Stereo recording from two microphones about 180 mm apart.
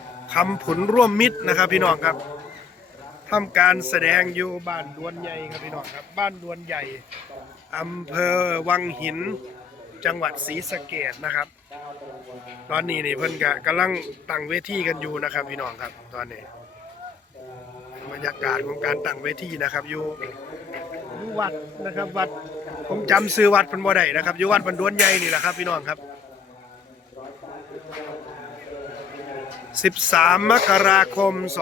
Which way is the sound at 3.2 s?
10° right (ahead or behind).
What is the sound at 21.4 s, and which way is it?
A man's voice, 20° right (ahead or behind).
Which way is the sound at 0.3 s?
5° right (ahead or behind).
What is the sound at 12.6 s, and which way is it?
A man's voice, 10° right (ahead or behind).